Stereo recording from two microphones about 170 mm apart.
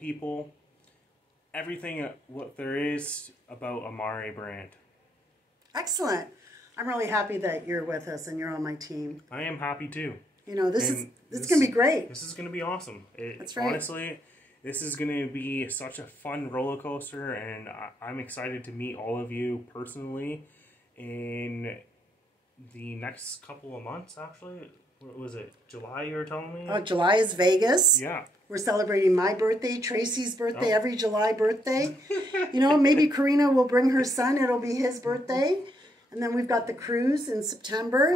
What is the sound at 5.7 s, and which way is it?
A woman's voice, 25° right (ahead or behind).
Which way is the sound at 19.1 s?
10° left (ahead or behind).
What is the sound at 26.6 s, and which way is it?
A woman's voice, 30° right (ahead or behind).